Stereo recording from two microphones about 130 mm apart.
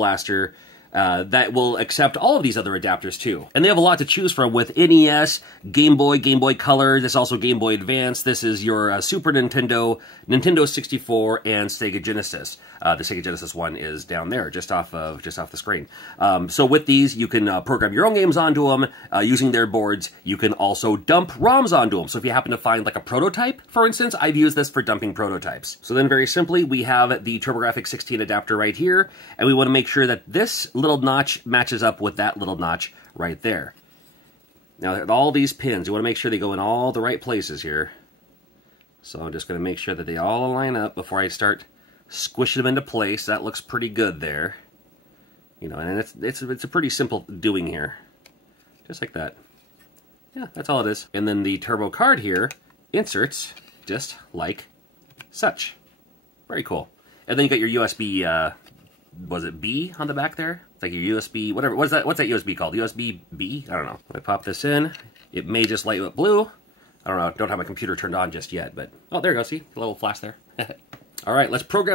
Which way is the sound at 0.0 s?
25° left (ahead or behind).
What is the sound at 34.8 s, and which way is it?
Speech, 30° left (ahead or behind).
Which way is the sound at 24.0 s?
30° left (ahead or behind).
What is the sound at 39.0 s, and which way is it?
Speech, 35° left (ahead or behind).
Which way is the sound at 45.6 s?
30° left (ahead or behind).